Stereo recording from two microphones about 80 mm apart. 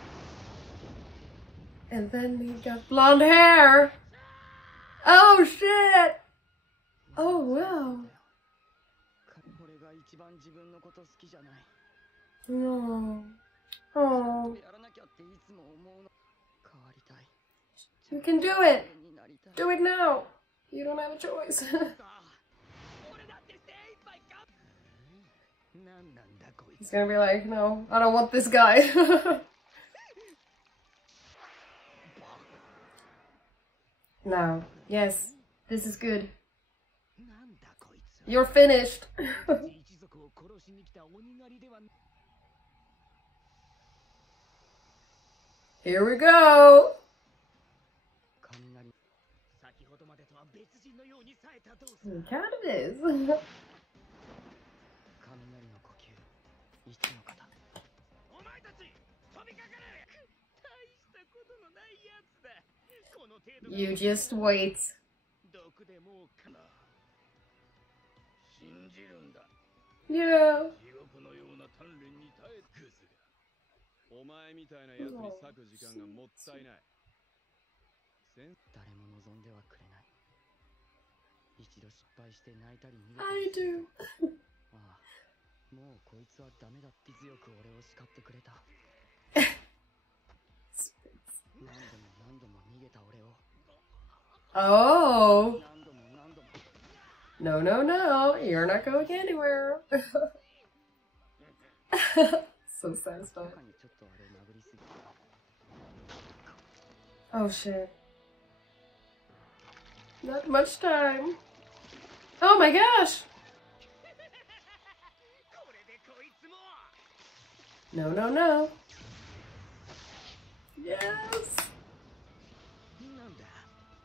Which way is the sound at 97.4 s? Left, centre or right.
Left.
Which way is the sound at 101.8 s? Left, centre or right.
Left.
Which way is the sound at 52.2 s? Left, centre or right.
Left.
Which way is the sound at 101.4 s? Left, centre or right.
Centre.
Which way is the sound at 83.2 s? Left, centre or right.
Left.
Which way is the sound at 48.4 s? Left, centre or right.
Centre.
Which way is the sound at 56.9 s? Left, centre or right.
Centre.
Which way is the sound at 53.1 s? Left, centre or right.
Centre.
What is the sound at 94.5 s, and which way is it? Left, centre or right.
Speech, left.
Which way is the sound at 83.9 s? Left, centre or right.
Left.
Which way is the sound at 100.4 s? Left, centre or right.
Centre.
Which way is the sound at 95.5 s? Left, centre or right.
Centre.